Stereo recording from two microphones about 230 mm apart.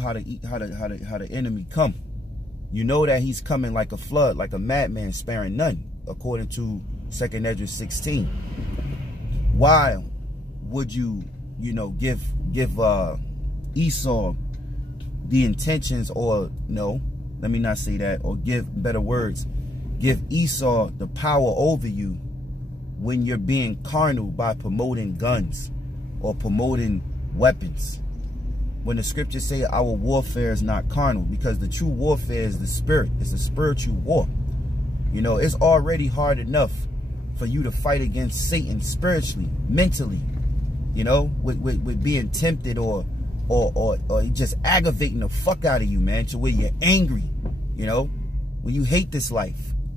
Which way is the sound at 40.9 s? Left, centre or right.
Centre.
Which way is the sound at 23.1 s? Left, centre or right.
Centre.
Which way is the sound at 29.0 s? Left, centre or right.
Centre.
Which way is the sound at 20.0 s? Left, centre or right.
Centre.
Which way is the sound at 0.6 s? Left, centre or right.
Left.